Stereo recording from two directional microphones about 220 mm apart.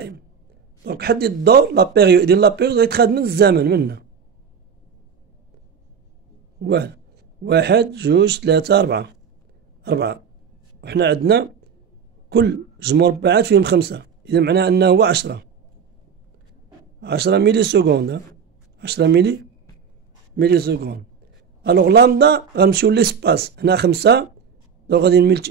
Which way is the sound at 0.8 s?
45° right (ahead or behind).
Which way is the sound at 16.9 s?
50° right (ahead or behind).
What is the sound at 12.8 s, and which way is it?
Speech, 50° right (ahead or behind).